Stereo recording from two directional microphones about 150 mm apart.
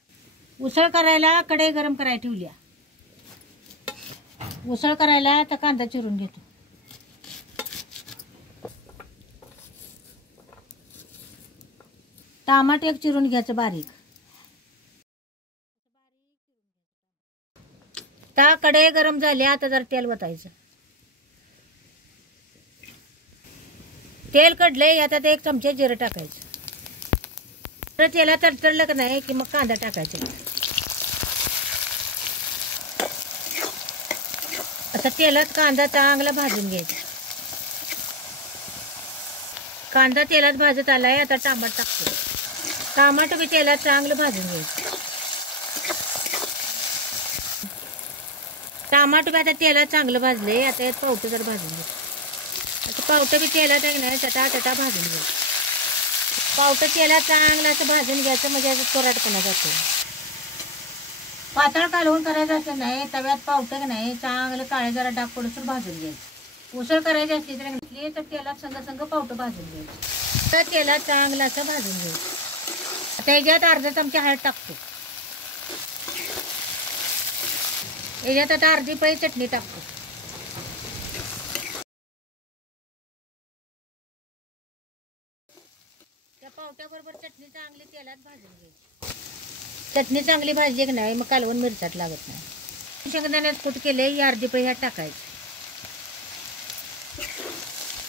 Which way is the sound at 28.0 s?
75° right (ahead or behind).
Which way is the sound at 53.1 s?
70° right (ahead or behind).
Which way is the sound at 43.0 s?
70° right (ahead or behind).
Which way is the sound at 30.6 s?
20° left (ahead or behind).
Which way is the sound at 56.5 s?
60° right (ahead or behind).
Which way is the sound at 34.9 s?
70° right (ahead or behind).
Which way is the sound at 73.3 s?
60° right (ahead or behind).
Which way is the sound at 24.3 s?
65° right (ahead or behind).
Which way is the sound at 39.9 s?
75° right (ahead or behind).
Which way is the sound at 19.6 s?
70° right (ahead or behind).